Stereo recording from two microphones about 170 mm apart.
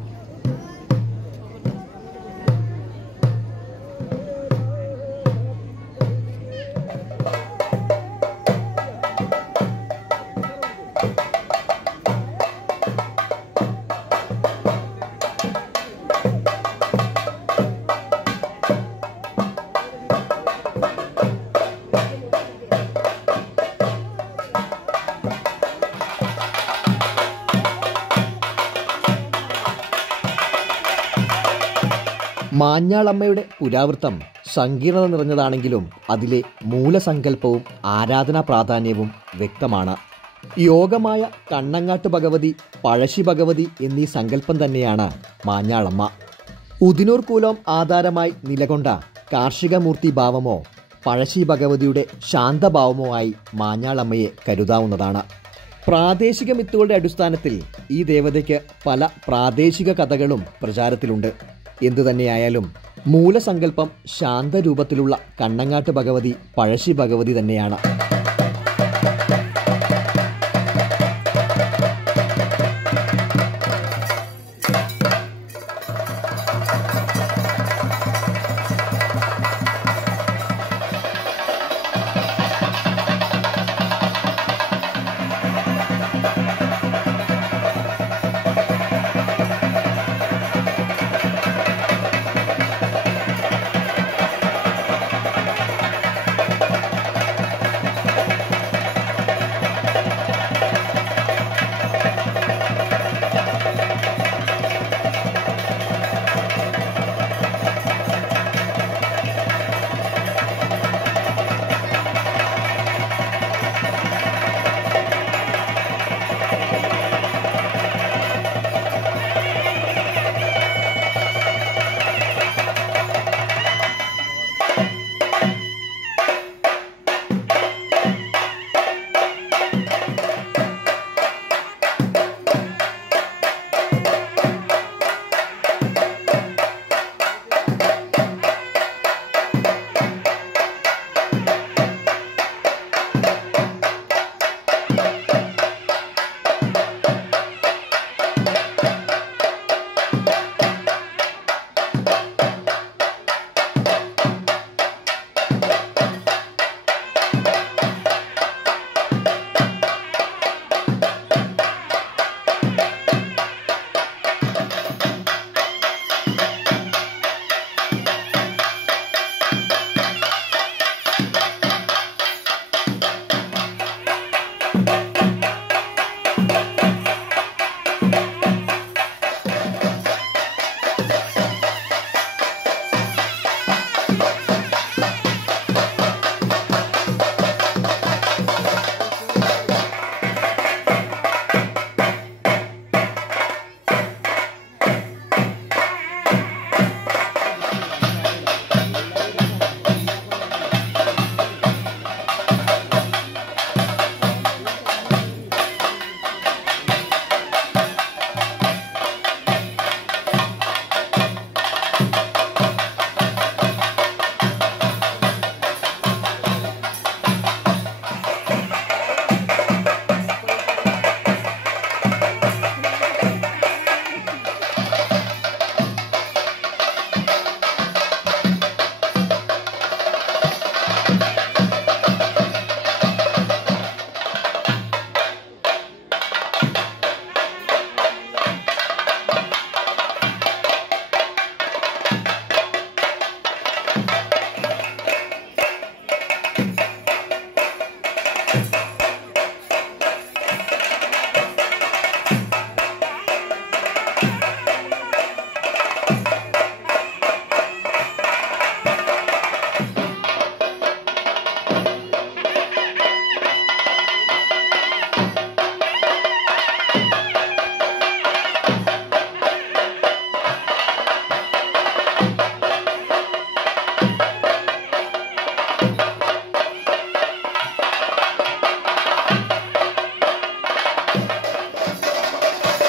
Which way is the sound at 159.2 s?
20° left (ahead or behind).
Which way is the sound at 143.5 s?
55° left (ahead or behind).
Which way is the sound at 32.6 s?
30° right (ahead or behind).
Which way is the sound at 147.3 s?
25° left (ahead or behind).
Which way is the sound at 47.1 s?
25° right (ahead or behind).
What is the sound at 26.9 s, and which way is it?
Music, 15° left (ahead or behind).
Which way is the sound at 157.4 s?
25° left (ahead or behind).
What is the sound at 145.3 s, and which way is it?
Music, 25° left (ahead or behind).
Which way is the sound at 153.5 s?
25° left (ahead or behind).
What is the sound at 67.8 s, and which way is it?
Music, 30° left (ahead or behind).